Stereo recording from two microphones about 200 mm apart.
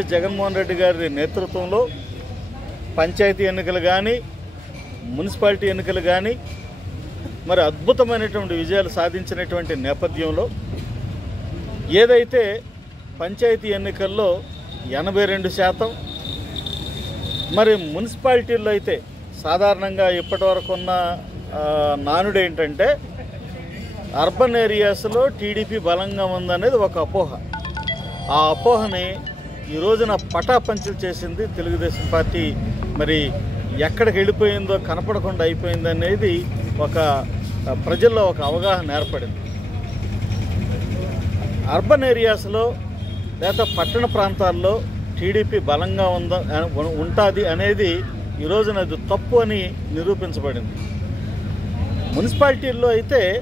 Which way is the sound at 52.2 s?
5° right (ahead or behind).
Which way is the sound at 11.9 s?
5° right (ahead or behind).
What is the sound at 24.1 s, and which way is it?
Speech, 5° right (ahead or behind).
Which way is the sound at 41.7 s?
5° right (ahead or behind).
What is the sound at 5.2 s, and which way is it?
A man's voice, 5° right (ahead or behind).